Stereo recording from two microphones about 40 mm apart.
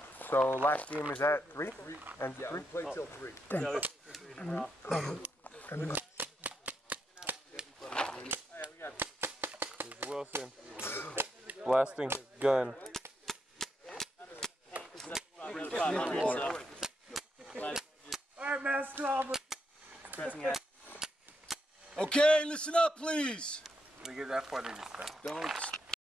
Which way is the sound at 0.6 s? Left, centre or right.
Left.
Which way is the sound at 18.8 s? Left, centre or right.
Right.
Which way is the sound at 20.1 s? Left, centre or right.
Right.